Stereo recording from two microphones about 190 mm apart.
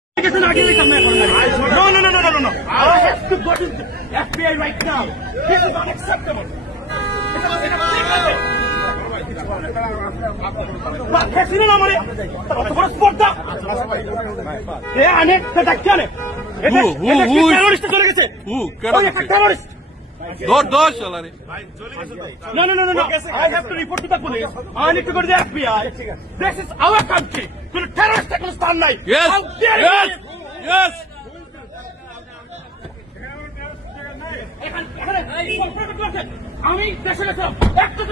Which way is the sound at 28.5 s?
15° right (ahead or behind).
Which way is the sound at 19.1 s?
15° right (ahead or behind).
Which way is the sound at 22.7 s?
15° right (ahead or behind).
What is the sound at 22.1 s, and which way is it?
A man's voice, 25° right (ahead or behind).